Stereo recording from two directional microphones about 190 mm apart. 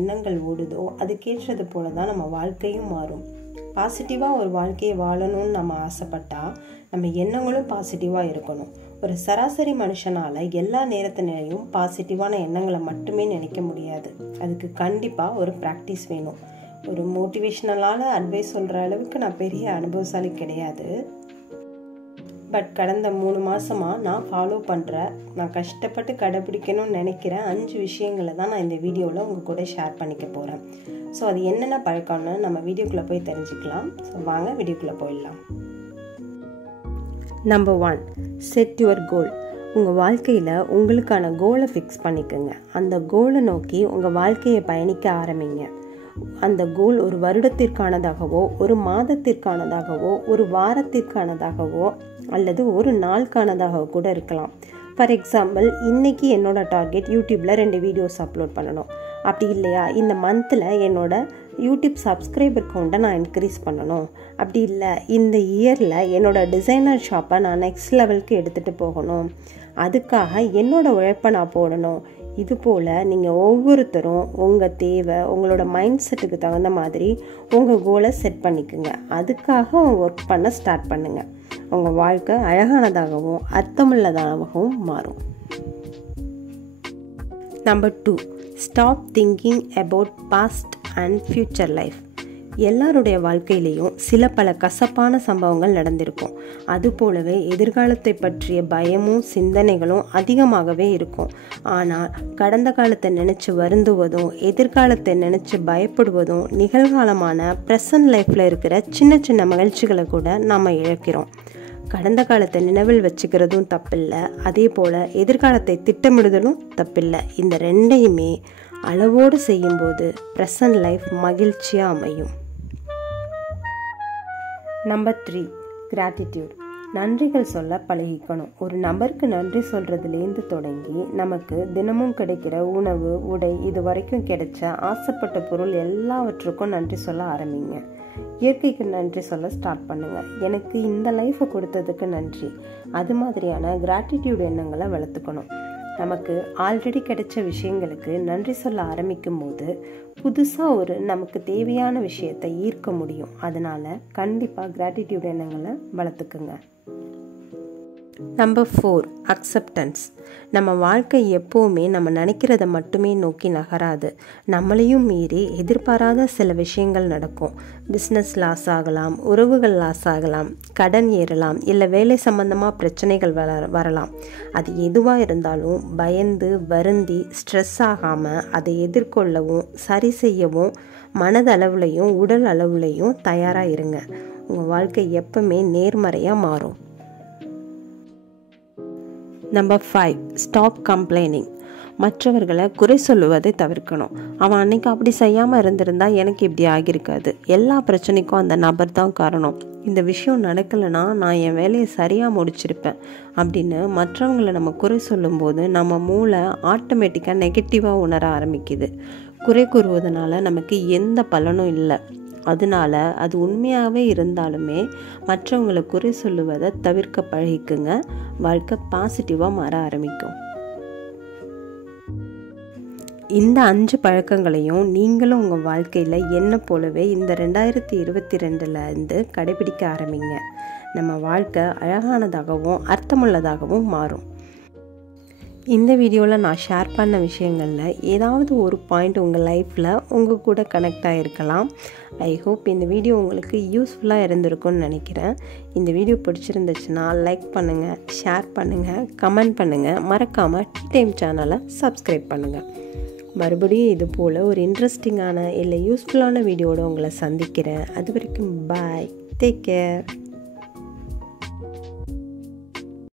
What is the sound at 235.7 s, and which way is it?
A woman's voice, 60° right (ahead or behind).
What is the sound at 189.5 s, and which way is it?
A woman's voice, 50° right (ahead or behind).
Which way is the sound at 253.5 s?
50° right (ahead or behind).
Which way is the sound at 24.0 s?
35° right (ahead or behind).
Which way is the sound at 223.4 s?
50° right (ahead or behind).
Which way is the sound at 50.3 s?
25° right (ahead or behind).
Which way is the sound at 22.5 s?
35° right (ahead or behind).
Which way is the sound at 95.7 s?
60° right (ahead or behind).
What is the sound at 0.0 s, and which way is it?
Speech, 30° right (ahead or behind).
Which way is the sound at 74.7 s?
40° right (ahead or behind).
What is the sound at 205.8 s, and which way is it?
A woman's voice, 40° right (ahead or behind).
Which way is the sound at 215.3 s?
40° right (ahead or behind).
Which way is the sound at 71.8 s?
35° right (ahead or behind).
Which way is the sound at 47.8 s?
30° right (ahead or behind).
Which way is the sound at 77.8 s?
35° right (ahead or behind).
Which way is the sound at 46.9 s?
30° right (ahead or behind).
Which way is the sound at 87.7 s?
55° right (ahead or behind).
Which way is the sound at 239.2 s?
60° right (ahead or behind).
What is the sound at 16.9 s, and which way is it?
Speech, 35° right (ahead or behind).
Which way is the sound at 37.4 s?
40° right (ahead or behind).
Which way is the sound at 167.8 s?
50° right (ahead or behind).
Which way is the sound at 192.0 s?
45° right (ahead or behind).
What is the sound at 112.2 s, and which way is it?
Speech, 60° right (ahead or behind).